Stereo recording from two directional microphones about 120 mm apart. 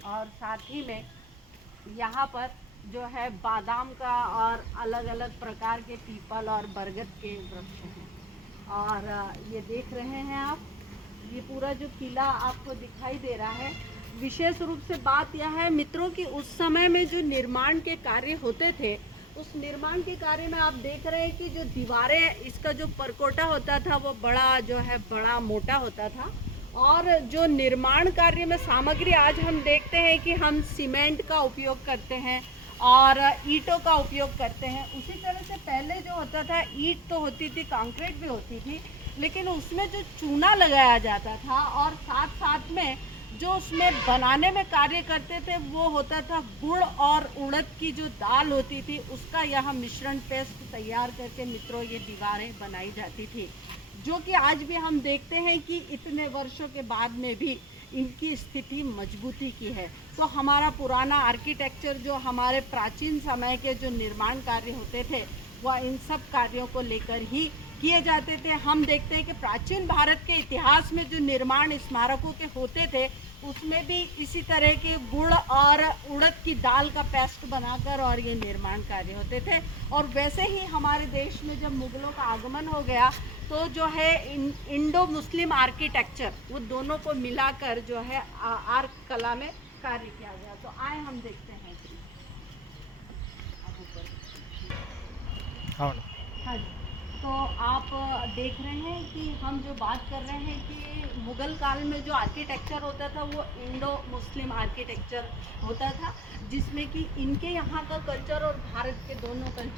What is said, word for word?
और साथ ही में यहाँ पर जो है बादाम का और अलग अलग प्रकार के पीपल और बरगद के वृक्ष हैं। और ये देख रहे हैं आप, ये पूरा जो किला आपको दिखाई दे रहा है। विशेष रूप से बात यह है मित्रों कि उस समय में जो निर्माण के कार्य होते थे, उस निर्माण के कार्य में आप देख रहे हैं कि जो दीवारें, इसका जो परकोटा होता था वो बड़ा जो है बड़ा मोटा होता था। और जो निर्माण कार्य में सामग्री आज हम देखते हैं कि हम सीमेंट का उपयोग करते हैं और ईंटों का उपयोग करते हैं। उसी तरह से पहले जो होता था, ईंट तो होती थी, कंक्रीट भी होती थी, लेकिन उसमें जो चूना लगाया जाता था और साथ साथ में जो उसमें बनाने में कार्य करते थे वो होता था गुड़ और उड़द की जो दाल होती थी, उसका यह मिश्रण पेस्ट तैयार करके मित्रों ये दीवारें बनाई जाती थी, जो कि आज भी हम देखते हैं कि इतने वर्षों के बाद में भी इनकी स्थिति मजबूती की है। तो हमारा पुराना आर्किटेक्चर, जो हमारे प्राचीन समय के जो निर्माण कार्य होते थे, वह इन सब कार्यों को लेकर ही किए जाते थे। हम देखते हैं कि प्राचीन भारत के इतिहास में जो निर्माण स्मारकों के होते थे, उसमें भी इसी तरह के गुड़ और उड़द की दाल का पेस्ट बनाकर और ये निर्माण कार्य होते थे। और वैसे ही हमारे देश में जब मुगलों का आगमन हो गया तो जो है इन इंडो मुस्लिम आर्किटेक्चर, वो दोनों को मिलाकर जो है आर्क कला में कार्य किया गया। तो आए हम देखते हैं। हाँ हाँ जी, तो आप देख रहे हैं कि हम जो बात कर रहे हैं कि मुग़ल काल में जो आर्किटेक्चर होता था वो इंडो मुस्लिम आर्किटेक्चर होता था, जिसमें कि इनके यहाँ का कल्चर और भारत के दोनों कल्चर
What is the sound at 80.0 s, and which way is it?
Speech, 20° left (ahead or behind).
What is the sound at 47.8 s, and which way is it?
Speech, 20° left (ahead or behind).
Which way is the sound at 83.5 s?
5° left (ahead or behind).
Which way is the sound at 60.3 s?
30° left (ahead or behind).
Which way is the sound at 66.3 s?
25° left (ahead or behind).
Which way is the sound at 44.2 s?
20° left (ahead or behind).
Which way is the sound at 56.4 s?
35° left (ahead or behind).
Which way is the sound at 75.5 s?
30° left (ahead or behind).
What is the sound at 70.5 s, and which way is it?
Speech, 25° left (ahead or behind).